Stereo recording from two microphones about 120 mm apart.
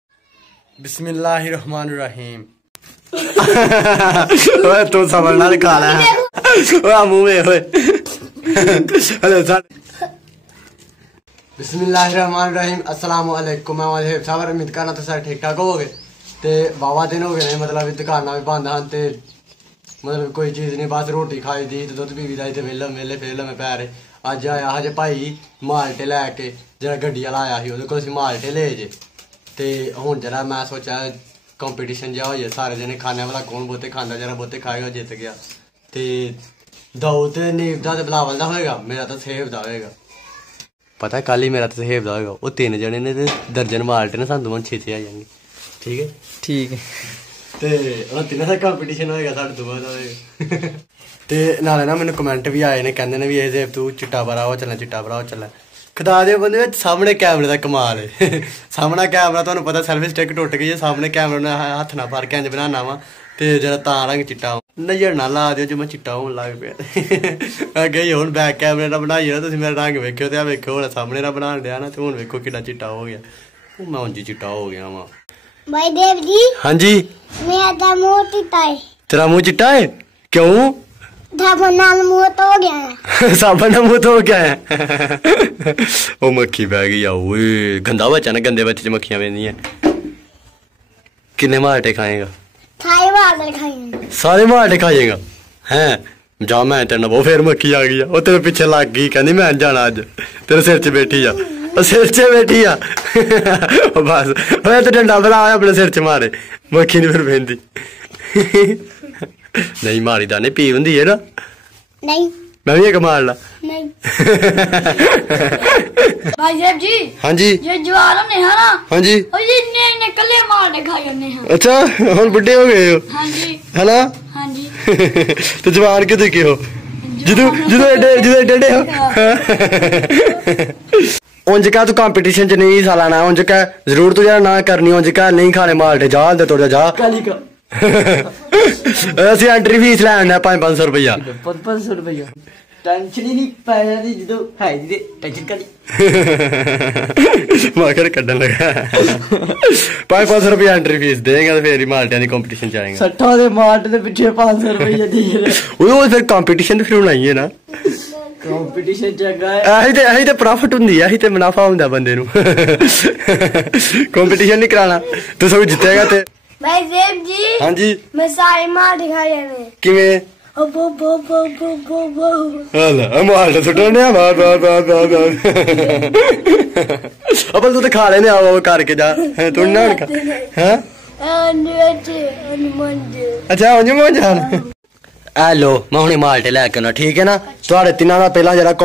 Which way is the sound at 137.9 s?
Centre (ahead or behind).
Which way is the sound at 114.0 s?
Centre (ahead or behind).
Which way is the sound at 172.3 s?
10° left (ahead or behind).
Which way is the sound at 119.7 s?
45° left (ahead or behind).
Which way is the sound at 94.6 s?
5° left (ahead or behind).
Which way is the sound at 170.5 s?
45° left (ahead or behind).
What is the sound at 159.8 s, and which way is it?
A man's voice, 10° left (ahead or behind).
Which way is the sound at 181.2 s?
40° left (ahead or behind).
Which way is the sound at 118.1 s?
40° left (ahead or behind).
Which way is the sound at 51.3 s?
10° left (ahead or behind).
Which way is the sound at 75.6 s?
50° left (ahead or behind).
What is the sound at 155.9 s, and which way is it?
A man's voice, centre (ahead or behind).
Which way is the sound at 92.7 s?
40° left (ahead or behind).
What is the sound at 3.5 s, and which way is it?
Speech, centre (ahead or behind).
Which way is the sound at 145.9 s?
Centre (ahead or behind).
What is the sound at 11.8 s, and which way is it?
Speech, 10° left (ahead or behind).